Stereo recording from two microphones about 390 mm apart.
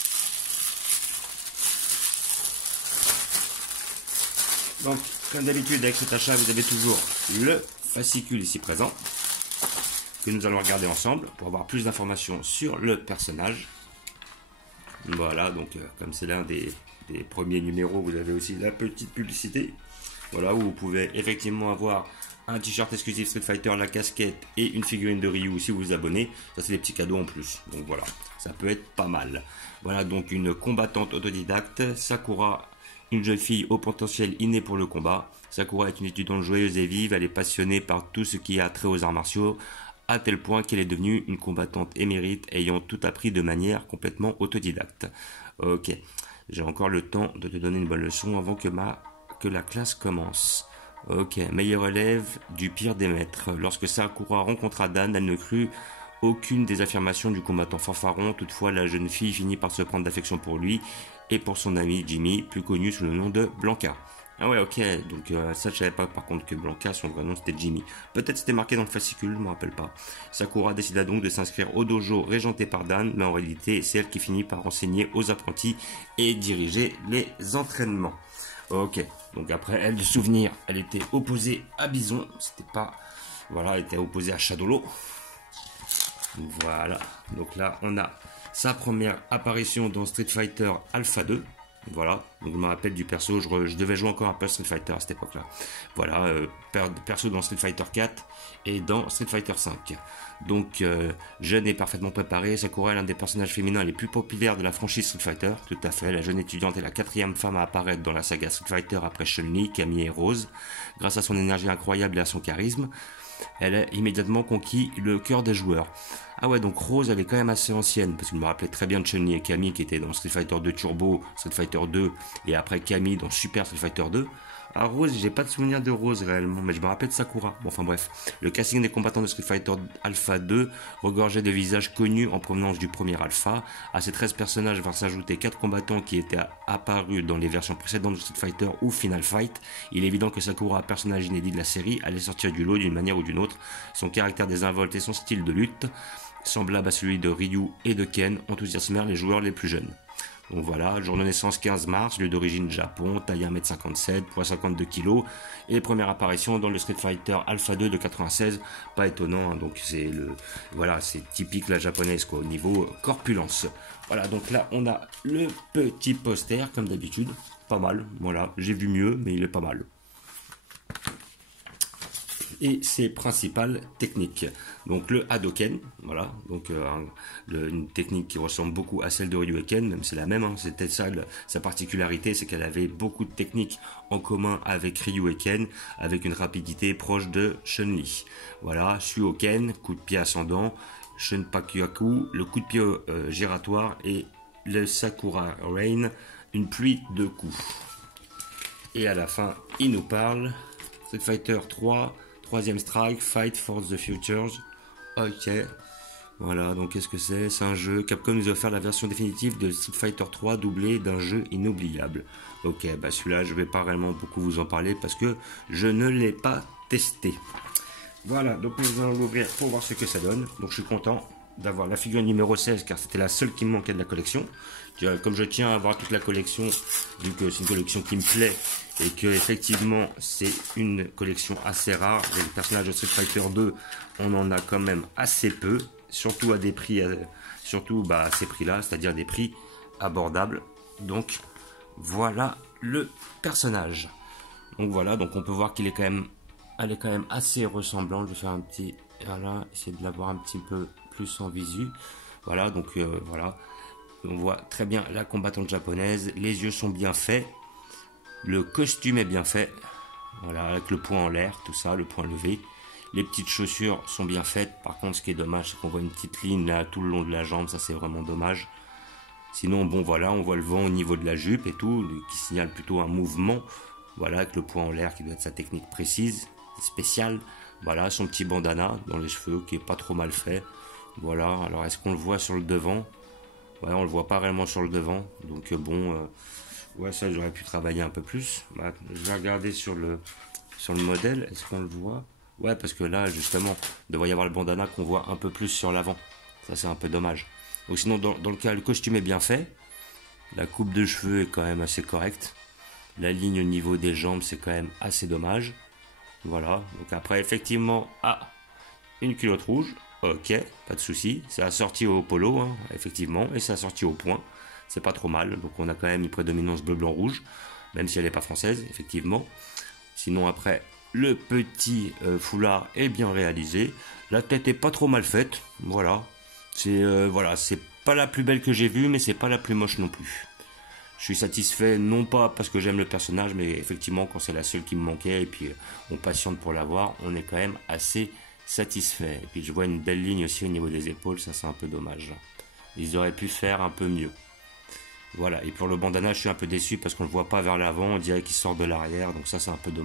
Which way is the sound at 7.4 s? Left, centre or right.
Centre.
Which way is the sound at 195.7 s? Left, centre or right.
Right.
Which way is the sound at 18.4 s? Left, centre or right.
Centre.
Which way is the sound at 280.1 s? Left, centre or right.
Right.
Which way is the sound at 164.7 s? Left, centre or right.
Centre.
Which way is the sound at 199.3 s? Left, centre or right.
Right.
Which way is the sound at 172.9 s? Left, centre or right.
Centre.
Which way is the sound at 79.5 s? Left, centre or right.
Centre.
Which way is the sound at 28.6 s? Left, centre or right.
Right.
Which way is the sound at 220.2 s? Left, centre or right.
Right.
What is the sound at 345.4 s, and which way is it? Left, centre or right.
Speech, centre.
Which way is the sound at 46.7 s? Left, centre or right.
Centre.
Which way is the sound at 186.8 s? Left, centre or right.
Right.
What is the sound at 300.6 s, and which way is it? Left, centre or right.
Speech, right.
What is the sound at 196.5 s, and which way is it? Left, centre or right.
Speech, right.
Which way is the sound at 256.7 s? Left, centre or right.
Centre.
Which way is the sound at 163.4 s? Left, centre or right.
Right.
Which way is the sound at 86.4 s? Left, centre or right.
Right.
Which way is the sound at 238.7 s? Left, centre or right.
Right.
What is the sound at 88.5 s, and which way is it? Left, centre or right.
Speech, right.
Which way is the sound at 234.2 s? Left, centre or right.
Right.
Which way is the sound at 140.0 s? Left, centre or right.
Right.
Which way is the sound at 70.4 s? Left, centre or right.
Right.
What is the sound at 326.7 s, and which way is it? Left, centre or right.
Speech, right.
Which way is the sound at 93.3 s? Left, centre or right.
Right.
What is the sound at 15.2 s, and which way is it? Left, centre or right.
Speech, centre.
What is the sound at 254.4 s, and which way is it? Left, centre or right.
Speech, centre.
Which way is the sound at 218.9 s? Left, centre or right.
Right.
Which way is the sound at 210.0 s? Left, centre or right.
Right.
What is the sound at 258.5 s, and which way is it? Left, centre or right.
Speech, centre.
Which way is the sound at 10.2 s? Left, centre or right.
Right.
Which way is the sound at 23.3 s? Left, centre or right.
Centre.